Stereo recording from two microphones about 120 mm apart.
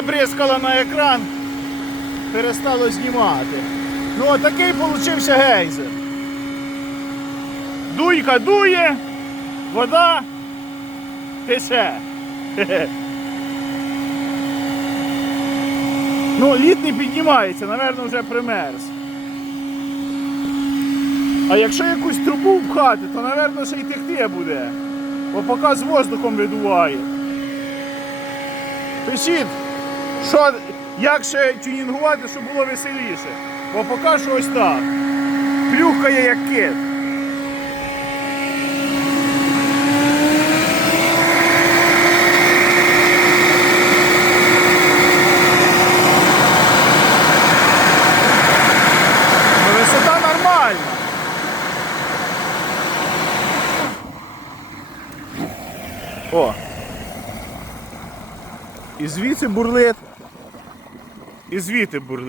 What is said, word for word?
Бризкало на екран, перестало знімати. Ну, такий получився гейзер. Дуйка дує, вода тече. Ну, лід не піднімається, напевно, вже примерз. А якщо якусь трубу впхати, то, напевно, ще й текти буде. Бо поки з воздухом видуває. Пишіть, що, як ще тюнінгувати, щоб було веселіше. Бо поки що ось так. Плюхає як кит. Висота нормальна. О. І звідси бурлит. І звідти бурлит.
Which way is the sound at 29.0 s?
15° left (ahead or behind).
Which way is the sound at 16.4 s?
25° left (ahead or behind).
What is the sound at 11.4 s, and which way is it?
Speech, 15° left (ahead or behind).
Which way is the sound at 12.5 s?
5° left (ahead or behind).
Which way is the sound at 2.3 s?
35° left (ahead or behind).